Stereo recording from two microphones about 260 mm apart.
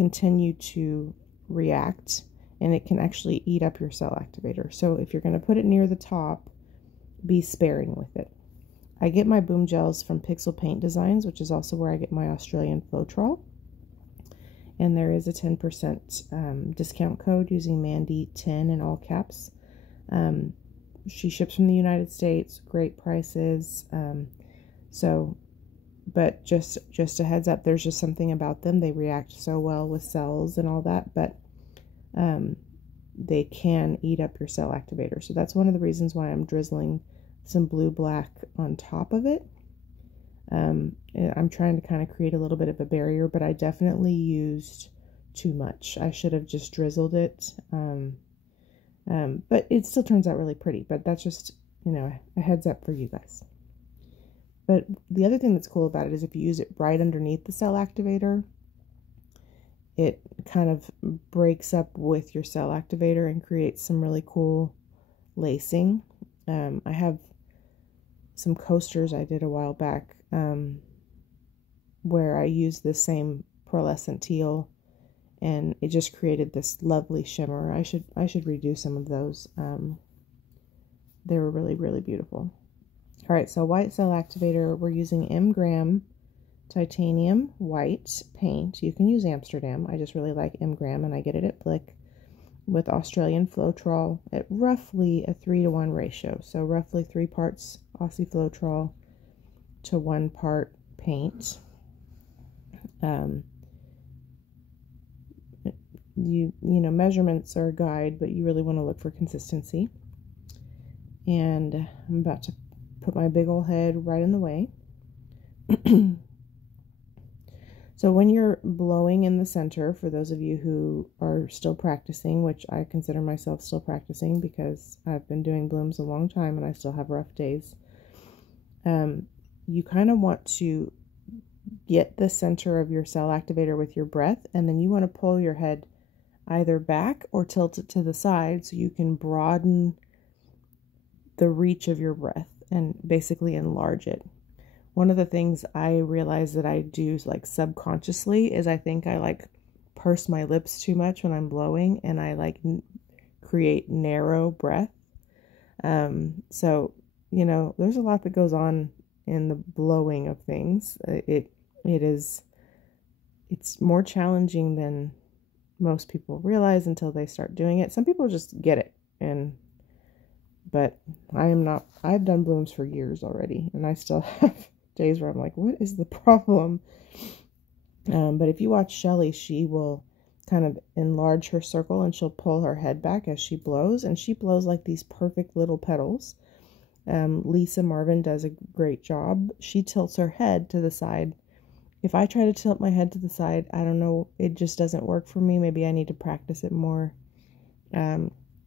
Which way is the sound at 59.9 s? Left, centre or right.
Left.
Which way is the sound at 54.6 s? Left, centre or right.
Left.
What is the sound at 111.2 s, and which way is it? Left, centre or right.
Speech, left.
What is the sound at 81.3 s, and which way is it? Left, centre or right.
Speech, left.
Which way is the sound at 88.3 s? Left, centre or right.
Left.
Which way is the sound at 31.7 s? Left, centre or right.
Left.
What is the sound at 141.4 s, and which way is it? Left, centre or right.
Speech, left.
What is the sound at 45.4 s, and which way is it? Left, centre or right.
Speech, left.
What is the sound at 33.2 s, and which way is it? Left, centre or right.
Speech, left.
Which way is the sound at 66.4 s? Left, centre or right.
Left.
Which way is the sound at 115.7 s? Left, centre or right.
Left.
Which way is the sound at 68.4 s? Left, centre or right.
Left.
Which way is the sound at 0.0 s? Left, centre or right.
Left.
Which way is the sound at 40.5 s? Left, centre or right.
Left.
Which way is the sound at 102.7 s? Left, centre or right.
Left.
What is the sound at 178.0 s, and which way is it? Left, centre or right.
Speech, left.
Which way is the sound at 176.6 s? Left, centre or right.
Left.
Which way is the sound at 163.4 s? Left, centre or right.
Left.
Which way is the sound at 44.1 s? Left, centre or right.
Left.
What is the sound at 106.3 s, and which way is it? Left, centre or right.
Speech, left.